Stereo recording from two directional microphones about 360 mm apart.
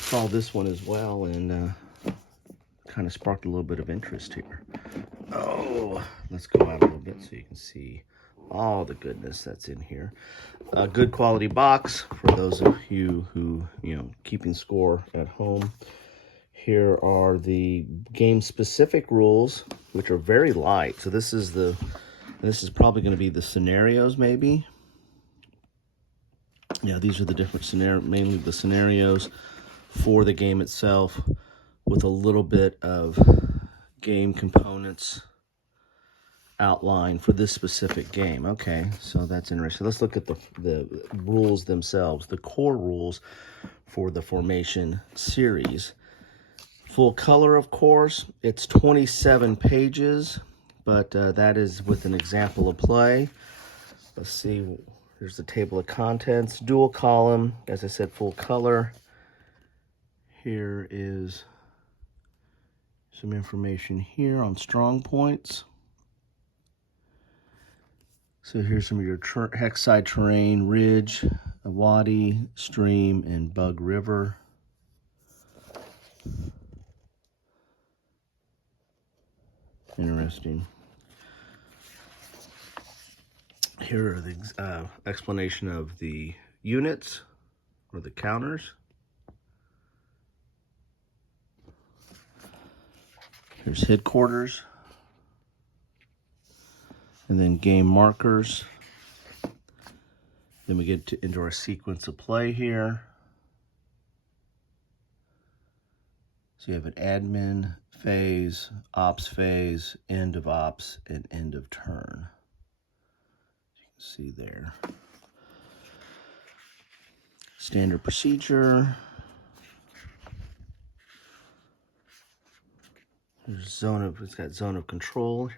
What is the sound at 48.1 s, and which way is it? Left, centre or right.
Speech, centre.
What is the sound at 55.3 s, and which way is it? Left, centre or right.
Speech, centre.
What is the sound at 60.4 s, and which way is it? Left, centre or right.
Speech, centre.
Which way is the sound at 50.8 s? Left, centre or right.
Centre.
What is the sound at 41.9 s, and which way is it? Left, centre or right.
Speech, centre.